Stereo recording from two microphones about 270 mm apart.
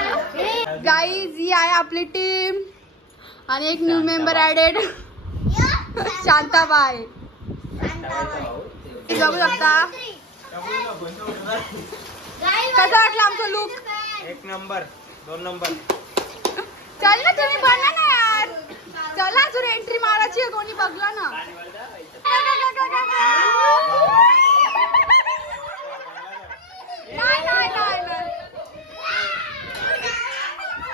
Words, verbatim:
Guys ही आहे आपली team आणि एक न्यू मेंबर ऍडेड शांताबाई. बघू शकता कसं वाटलं आमचं लुक. एक नंबर दोन नंबर. चल ना तुम्ही बघा ना यार. चला अजून एंट्री मारायची आहे. कोणी बघला ना. नाही नाही नाही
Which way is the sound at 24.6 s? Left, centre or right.
Left.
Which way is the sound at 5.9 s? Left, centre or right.
Centre.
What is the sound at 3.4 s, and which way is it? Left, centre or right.
A woman's voice, centre.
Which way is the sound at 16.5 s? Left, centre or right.
Centre.